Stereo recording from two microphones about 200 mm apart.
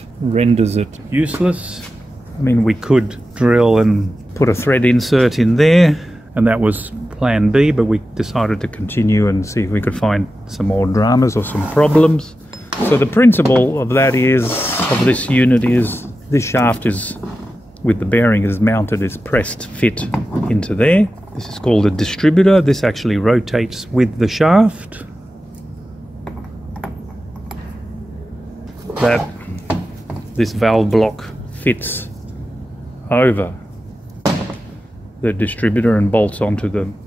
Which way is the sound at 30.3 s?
Centre (ahead or behind).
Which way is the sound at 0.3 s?
30° right (ahead or behind).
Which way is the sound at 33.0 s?
10° left (ahead or behind).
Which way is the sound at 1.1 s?
5° right (ahead or behind).